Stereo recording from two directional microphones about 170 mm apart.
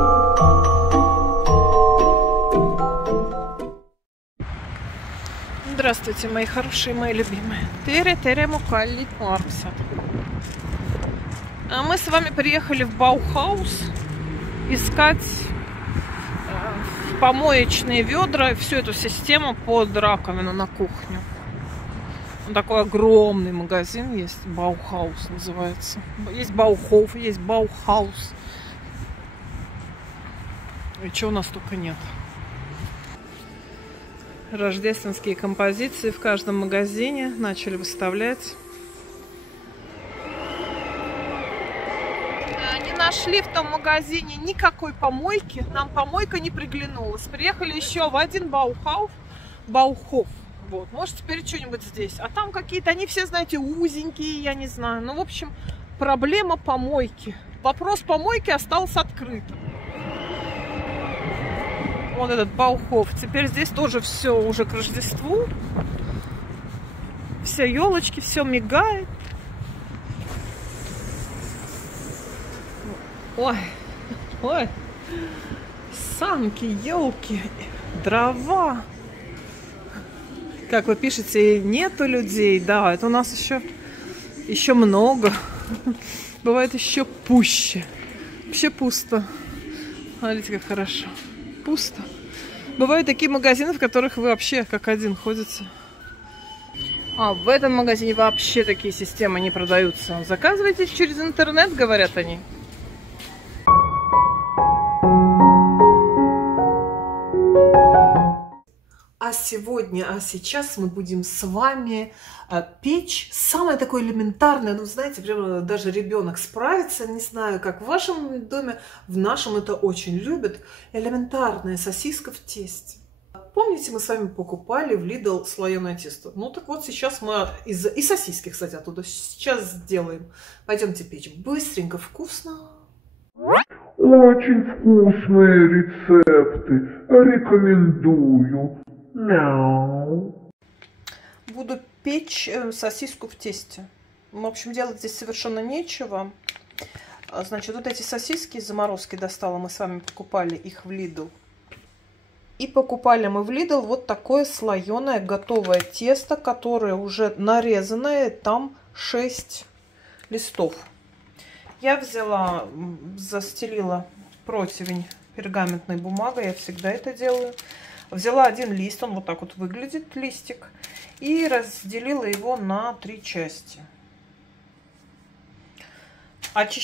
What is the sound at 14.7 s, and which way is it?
Speech, 10° right (ahead or behind).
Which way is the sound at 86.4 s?
10° right (ahead or behind).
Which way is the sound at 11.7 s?
5° right (ahead or behind).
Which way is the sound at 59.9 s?
5° right (ahead or behind).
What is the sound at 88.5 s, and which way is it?
Speech, 15° right (ahead or behind).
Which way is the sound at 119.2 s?
5° right (ahead or behind).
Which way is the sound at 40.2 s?
5° right (ahead or behind).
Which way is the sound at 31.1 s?
5° right (ahead or behind).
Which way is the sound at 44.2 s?
5° right (ahead or behind).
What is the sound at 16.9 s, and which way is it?
Speech, 10° right (ahead or behind).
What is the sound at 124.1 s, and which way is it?
Speech, 5° right (ahead or behind).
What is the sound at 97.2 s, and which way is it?
Speech, 5° right (ahead or behind).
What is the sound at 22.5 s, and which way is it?
Speech, 10° right (ahead or behind).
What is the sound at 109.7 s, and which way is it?
Speech, 5° right (ahead or behind).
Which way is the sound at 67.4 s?
10° right (ahead or behind).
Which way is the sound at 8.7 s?
25° right (ahead or behind).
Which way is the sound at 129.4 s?
5° right (ahead or behind).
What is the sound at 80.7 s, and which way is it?
Speech, centre (ahead or behind).